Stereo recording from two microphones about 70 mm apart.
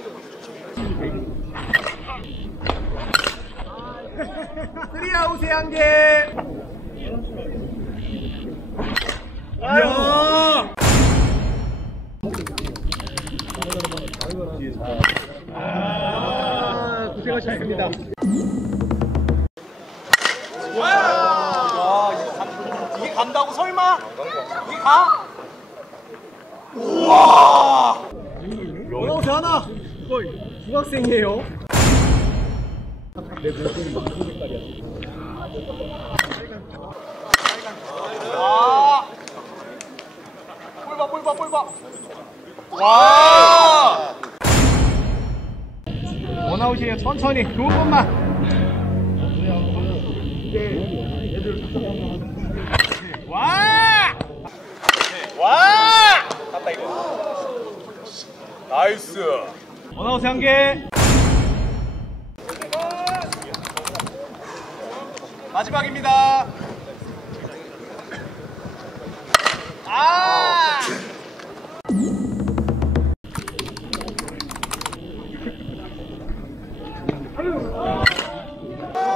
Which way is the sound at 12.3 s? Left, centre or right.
Centre.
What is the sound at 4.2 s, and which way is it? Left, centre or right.
A man's voice, left.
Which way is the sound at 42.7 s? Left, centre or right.
Centre.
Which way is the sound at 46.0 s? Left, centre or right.
Centre.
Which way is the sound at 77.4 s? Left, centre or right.
Centre.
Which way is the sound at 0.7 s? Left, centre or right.
Left.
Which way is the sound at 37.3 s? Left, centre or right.
Centre.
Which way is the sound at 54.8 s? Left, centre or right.
Centre.